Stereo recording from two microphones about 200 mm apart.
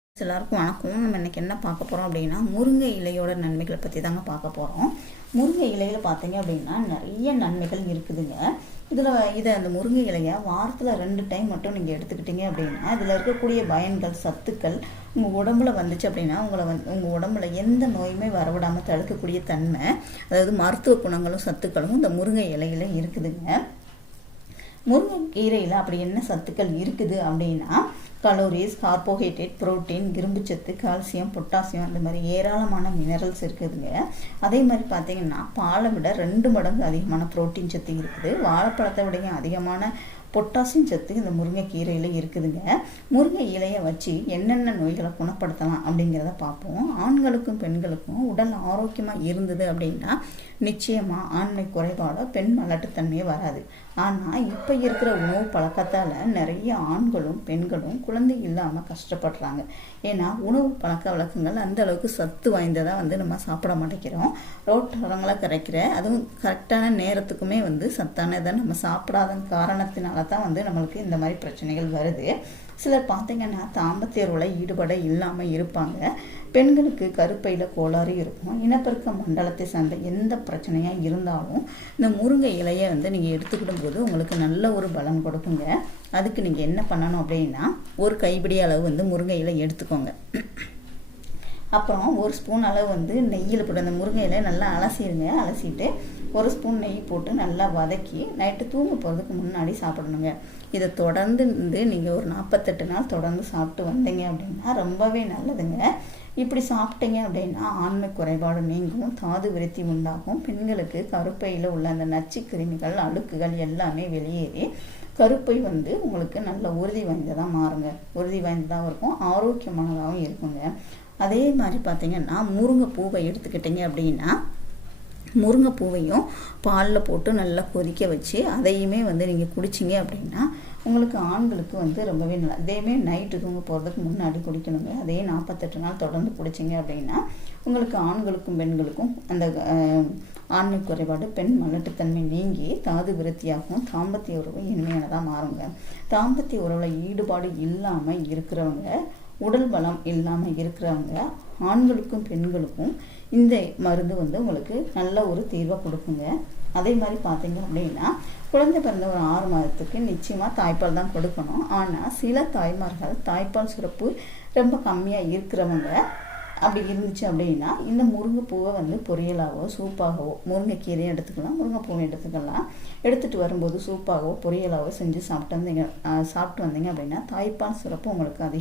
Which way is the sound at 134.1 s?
55° left (ahead or behind).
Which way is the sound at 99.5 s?
60° left (ahead or behind).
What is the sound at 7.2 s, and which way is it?
A woman's voice, 55° left (ahead or behind).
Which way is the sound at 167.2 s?
60° left (ahead or behind).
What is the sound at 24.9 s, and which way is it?
A woman's voice, 55° left (ahead or behind).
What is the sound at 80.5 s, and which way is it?
Speech, 55° left (ahead or behind).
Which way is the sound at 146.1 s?
60° left (ahead or behind).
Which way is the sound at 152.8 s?
60° left (ahead or behind).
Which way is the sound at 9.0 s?
55° left (ahead or behind).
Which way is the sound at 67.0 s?
60° left (ahead or behind).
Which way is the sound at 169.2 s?
60° left (ahead or behind).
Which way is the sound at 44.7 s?
60° left (ahead or behind).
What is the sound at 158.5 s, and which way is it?
Speech, 60° left (ahead or behind).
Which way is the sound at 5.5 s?
55° left (ahead or behind).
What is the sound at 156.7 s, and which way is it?
Speech, 60° left (ahead or behind).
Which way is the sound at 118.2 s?
60° left (ahead or behind).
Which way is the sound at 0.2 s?
55° left (ahead or behind).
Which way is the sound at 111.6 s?
60° left (ahead or behind).